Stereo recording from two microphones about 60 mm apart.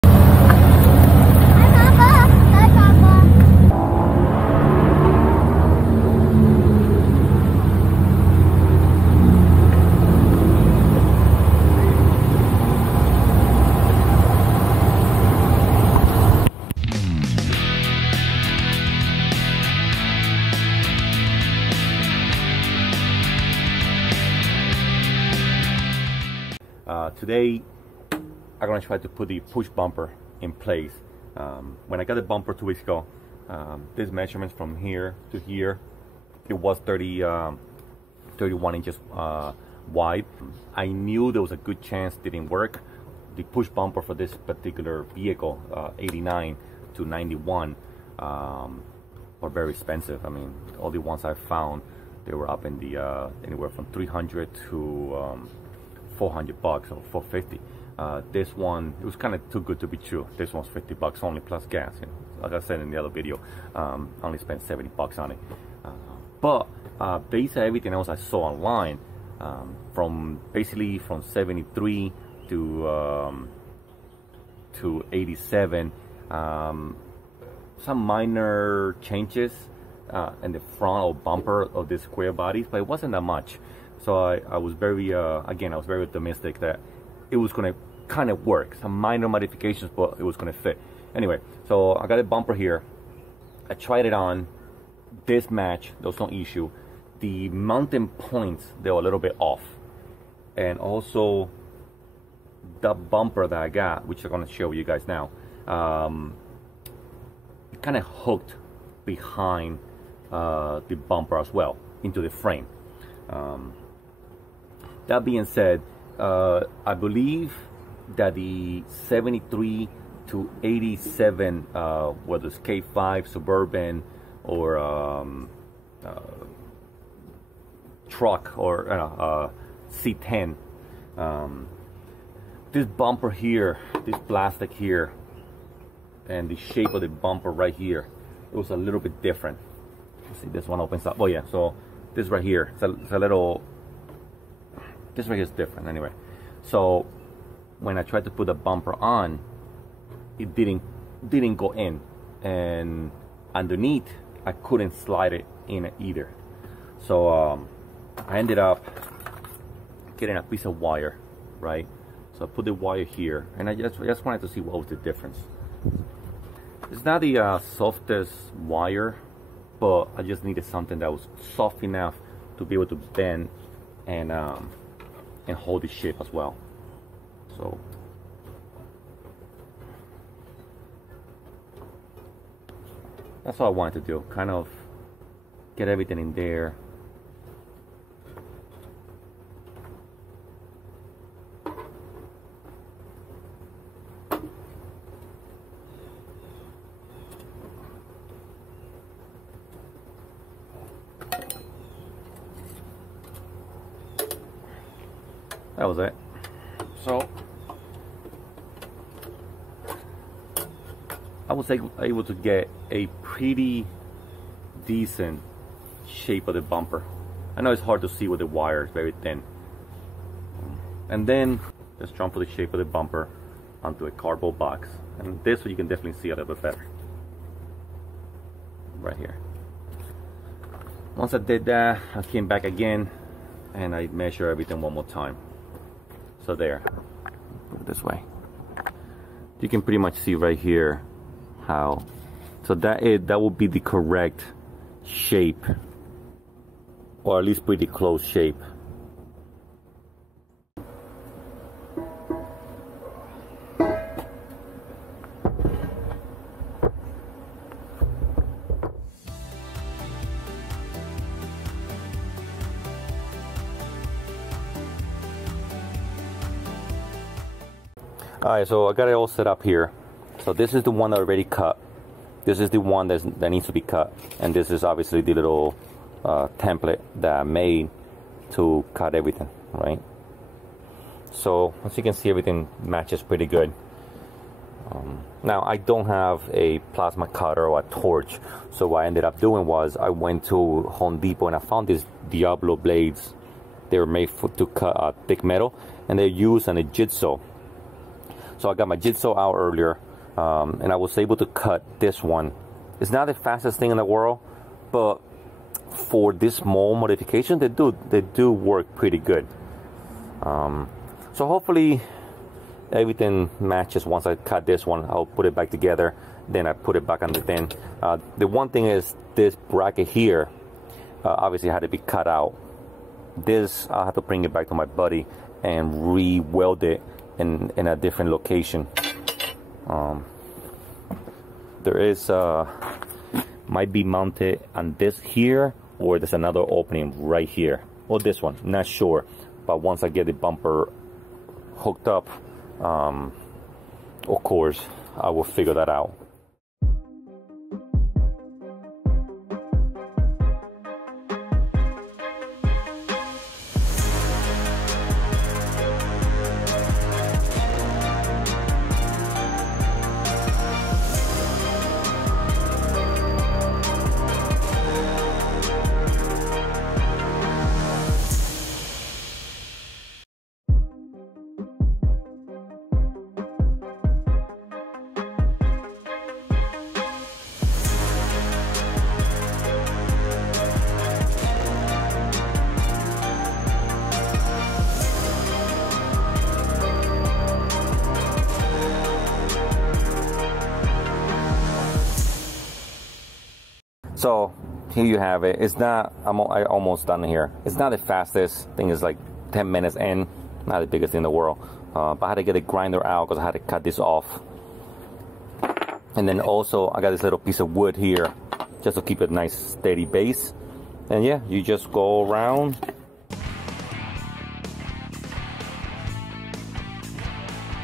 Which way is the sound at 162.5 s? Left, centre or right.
Centre.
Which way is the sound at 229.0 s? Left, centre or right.
Centre.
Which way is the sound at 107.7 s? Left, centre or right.
Centre.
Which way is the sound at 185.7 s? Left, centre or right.
Centre.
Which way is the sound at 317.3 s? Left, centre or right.
Centre.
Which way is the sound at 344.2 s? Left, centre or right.
Centre.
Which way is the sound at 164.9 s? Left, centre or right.
Centre.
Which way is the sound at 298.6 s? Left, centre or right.
Centre.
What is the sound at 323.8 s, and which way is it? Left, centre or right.
Speech, right.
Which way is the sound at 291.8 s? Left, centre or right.
Centre.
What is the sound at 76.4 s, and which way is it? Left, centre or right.
Speech, centre.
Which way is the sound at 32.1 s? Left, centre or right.
Centre.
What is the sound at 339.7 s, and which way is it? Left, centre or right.
Speech, right.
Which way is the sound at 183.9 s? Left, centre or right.
Centre.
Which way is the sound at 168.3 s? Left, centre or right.
Centre.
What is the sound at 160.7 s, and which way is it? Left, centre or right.
A man's voice, centre.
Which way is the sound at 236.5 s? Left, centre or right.
Centre.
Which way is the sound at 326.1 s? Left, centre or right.
Right.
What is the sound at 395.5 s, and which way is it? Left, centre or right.
Speech, centre.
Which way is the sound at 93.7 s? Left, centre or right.
Centre.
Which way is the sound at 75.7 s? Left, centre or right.
Centre.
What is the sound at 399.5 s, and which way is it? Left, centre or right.
Speech, centre.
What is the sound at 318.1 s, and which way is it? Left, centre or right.
Speech, centre.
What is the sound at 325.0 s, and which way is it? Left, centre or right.
Speech, right.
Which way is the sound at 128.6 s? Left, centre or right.
Centre.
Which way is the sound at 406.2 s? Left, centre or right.
Centre.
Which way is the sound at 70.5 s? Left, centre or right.
Centre.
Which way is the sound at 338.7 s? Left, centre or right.
Right.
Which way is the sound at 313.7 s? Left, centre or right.
Centre.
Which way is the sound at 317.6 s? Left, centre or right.
Right.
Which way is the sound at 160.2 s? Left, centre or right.
Left.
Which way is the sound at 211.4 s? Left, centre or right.
Centre.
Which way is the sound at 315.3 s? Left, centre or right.
Right.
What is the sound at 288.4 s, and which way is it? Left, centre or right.
Speech, right.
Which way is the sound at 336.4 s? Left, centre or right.
Right.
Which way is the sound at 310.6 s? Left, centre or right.
Centre.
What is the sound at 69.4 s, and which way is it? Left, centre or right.
Speech, centre.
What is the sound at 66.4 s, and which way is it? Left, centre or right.
Speech, centre.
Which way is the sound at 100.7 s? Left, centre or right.
Centre.